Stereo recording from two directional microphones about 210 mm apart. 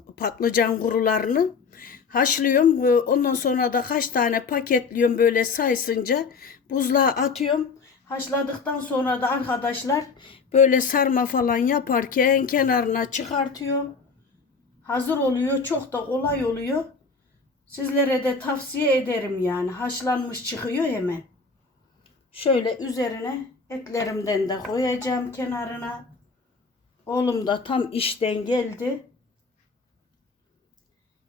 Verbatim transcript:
patlıcan kurularını. Haşlıyorum. Ondan sonra da kaç tane paketliyorum böyle sayısınca buzluğa atıyorum. Haşladıktan sonra da arkadaşlar böyle sarma falan yaparken kenarına çıkartıyorum. Hazır oluyor. Çok da kolay oluyor. Sizlere de tavsiye ederim yani. Haşlanmış çıkıyor hemen. Şöyle üzerine etlerimden de koyacağım kenarına. Oğlum da tam işten geldi.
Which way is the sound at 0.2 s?
45° left (ahead or behind).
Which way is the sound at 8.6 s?
5° left (ahead or behind).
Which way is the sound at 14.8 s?
10° left (ahead or behind).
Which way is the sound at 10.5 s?
35° left (ahead or behind).